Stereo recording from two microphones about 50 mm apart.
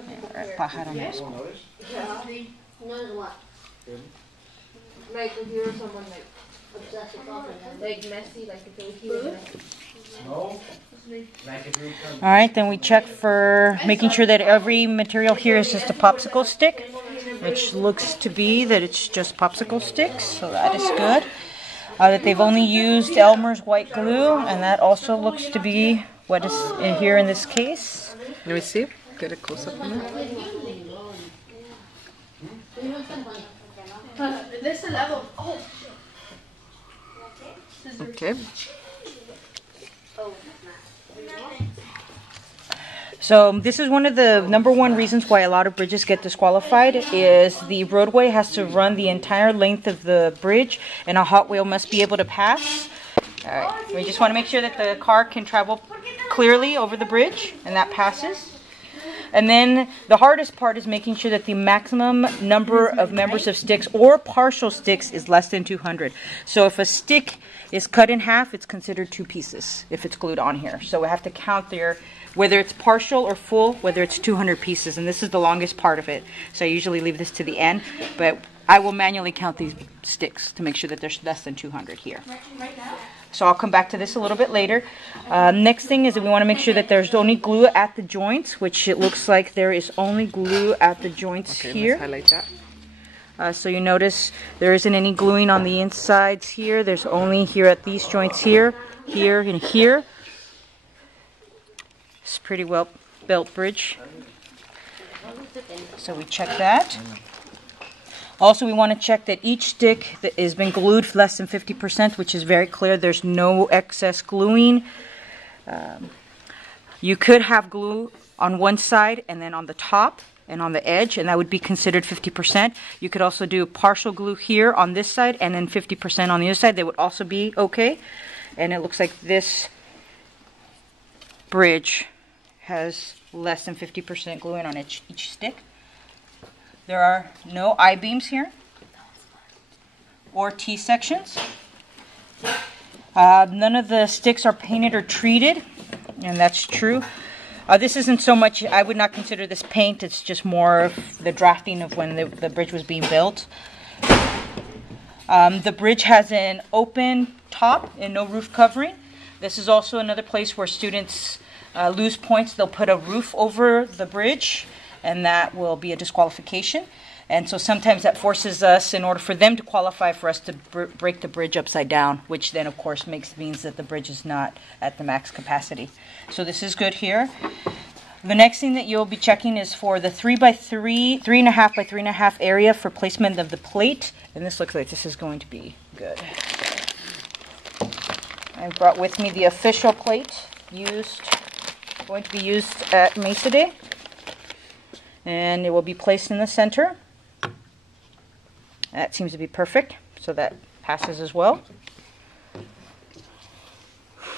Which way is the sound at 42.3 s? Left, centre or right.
Centre.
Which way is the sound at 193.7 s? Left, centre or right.
Right.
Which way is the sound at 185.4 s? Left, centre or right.
Right.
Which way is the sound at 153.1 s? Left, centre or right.
Centre.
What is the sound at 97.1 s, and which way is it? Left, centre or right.
Speech, right.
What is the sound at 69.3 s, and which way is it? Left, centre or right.
Speech, right.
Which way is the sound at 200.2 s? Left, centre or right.
Right.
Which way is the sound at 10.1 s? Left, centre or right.
Centre.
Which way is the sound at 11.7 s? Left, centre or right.
Right.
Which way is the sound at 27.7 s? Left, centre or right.
Right.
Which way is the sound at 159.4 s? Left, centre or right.
Centre.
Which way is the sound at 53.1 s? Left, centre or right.
Right.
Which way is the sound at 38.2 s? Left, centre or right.
Centre.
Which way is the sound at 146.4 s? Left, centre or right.
Right.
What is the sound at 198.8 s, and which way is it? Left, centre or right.
Speech, right.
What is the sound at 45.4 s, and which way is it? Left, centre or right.
Speech, right.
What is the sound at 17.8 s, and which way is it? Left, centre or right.
Speech, right.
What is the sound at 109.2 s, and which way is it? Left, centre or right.
Speech, right.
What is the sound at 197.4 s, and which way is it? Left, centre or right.
Tick-tock, centre.